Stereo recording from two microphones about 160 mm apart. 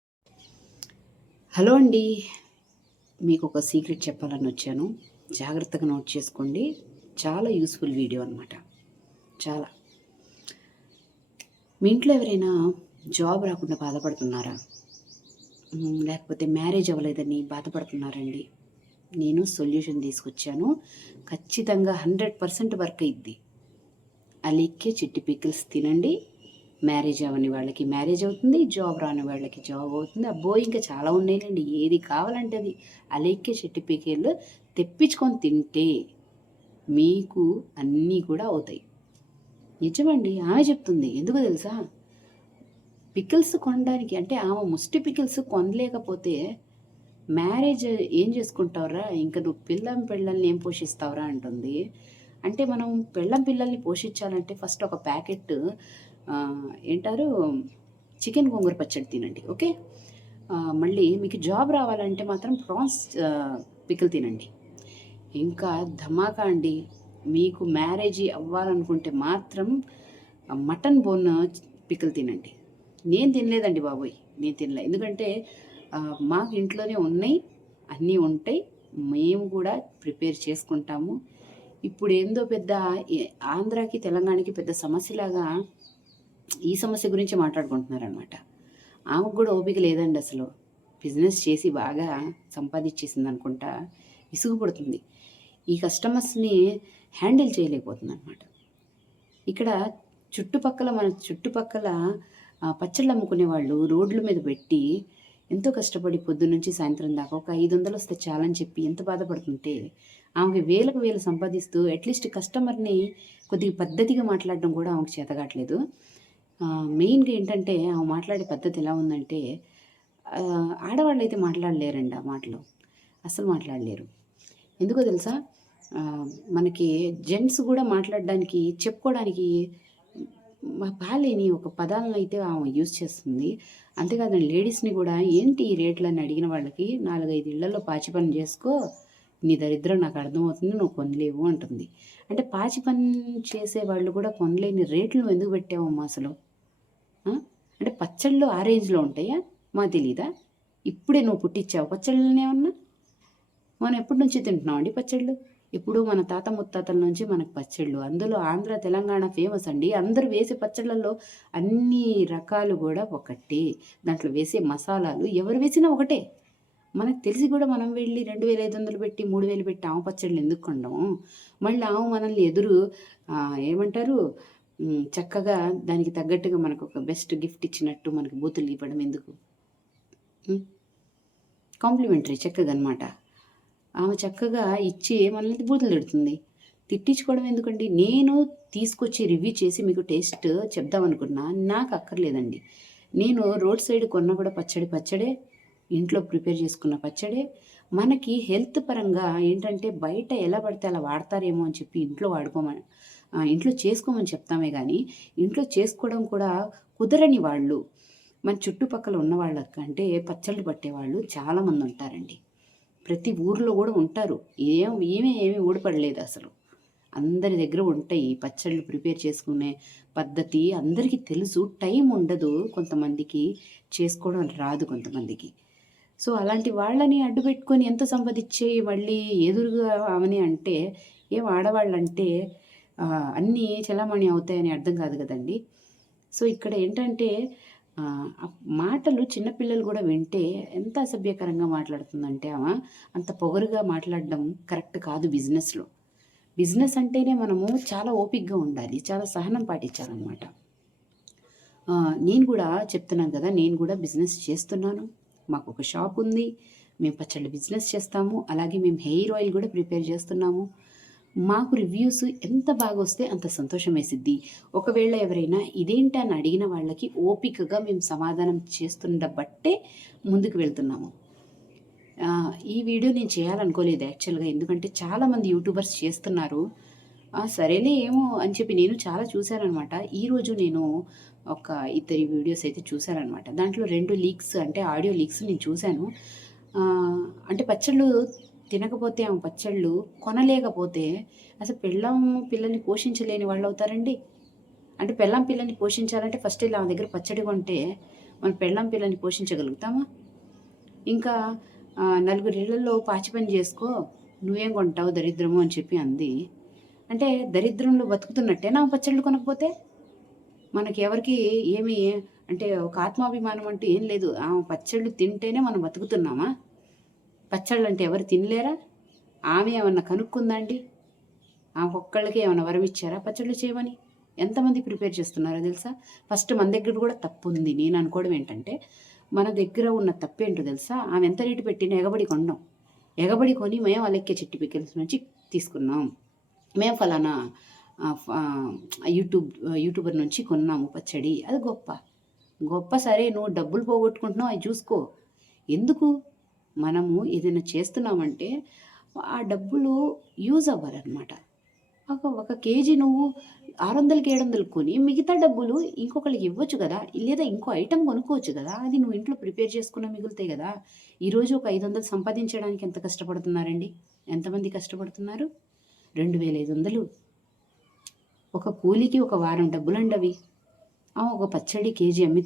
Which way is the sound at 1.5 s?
10° right (ahead or behind).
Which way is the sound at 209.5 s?
10° right (ahead or behind).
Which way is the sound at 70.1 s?
10° right (ahead or behind).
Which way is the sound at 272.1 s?
10° right (ahead or behind).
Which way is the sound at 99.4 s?
10° right (ahead or behind).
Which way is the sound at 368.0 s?
35° right (ahead or behind).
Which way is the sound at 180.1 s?
10° right (ahead or behind).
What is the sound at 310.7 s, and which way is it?
A woman's voice, 10° right (ahead or behind).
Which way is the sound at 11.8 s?
10° right (ahead or behind).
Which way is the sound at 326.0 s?
10° right (ahead or behind).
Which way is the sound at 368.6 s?
10° right (ahead or behind).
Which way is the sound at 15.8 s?
10° right (ahead or behind).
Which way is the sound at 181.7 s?
10° right (ahead or behind).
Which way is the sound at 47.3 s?
15° right (ahead or behind).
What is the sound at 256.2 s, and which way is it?
Speech, 15° right (ahead or behind).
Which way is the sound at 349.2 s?
10° right (ahead or behind).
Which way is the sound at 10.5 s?
10° right (ahead or behind).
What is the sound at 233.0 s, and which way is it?
Speech, 10° right (ahead or behind).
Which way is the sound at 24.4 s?
10° right (ahead or behind).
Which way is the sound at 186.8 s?
10° right (ahead or behind).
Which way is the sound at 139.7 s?
10° right (ahead or behind).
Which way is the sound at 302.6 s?
10° right (ahead or behind).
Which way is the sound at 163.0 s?
10° right (ahead or behind).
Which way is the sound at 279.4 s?
10° right (ahead or behind).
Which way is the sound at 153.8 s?
10° right (ahead or behind).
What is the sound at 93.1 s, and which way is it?
A woman's voice, 15° right (ahead or behind).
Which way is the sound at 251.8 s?
10° right (ahead or behind).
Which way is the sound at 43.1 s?
10° right (ahead or behind).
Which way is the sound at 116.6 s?
10° right (ahead or behind).